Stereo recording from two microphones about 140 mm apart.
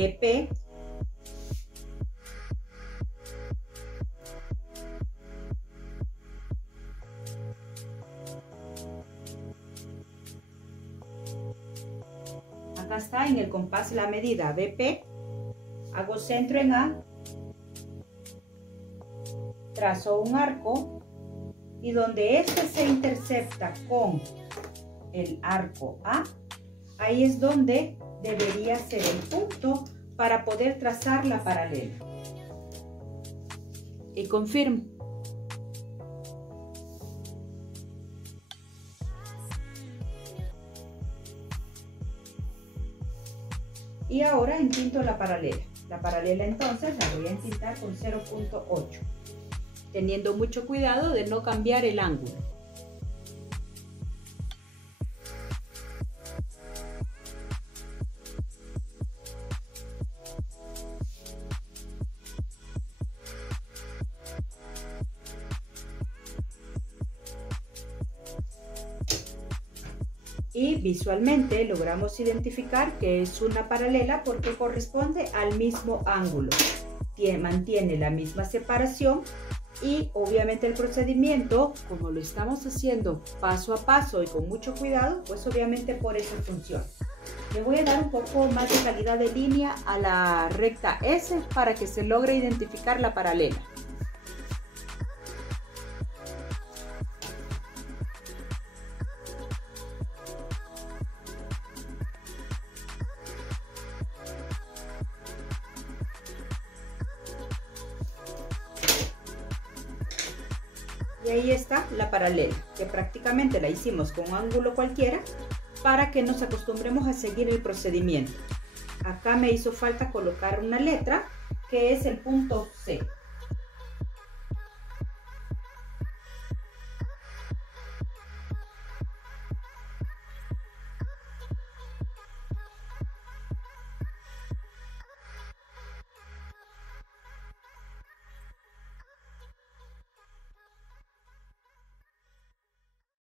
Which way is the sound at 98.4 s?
Centre (ahead or behind).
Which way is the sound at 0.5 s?
Centre (ahead or behind).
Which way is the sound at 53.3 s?
Centre (ahead or behind).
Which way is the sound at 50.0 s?
65° right (ahead or behind).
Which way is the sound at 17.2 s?
10° left (ahead or behind).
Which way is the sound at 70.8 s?
60° right (ahead or behind).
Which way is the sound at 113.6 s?
55° right (ahead or behind).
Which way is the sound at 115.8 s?
50° right (ahead or behind).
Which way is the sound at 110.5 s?
Centre (ahead or behind).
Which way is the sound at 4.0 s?
Centre (ahead or behind).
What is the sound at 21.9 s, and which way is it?
A woman's voice, 65° right (ahead or behind).